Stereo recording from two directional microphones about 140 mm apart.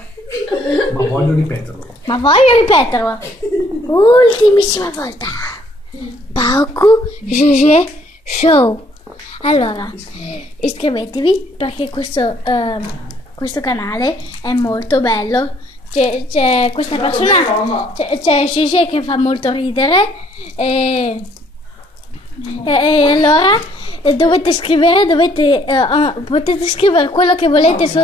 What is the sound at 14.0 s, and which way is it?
Speech, 30° left (ahead or behind).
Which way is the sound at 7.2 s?
55° left (ahead or behind).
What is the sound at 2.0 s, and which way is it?
A woman's voice, 35° left (ahead or behind).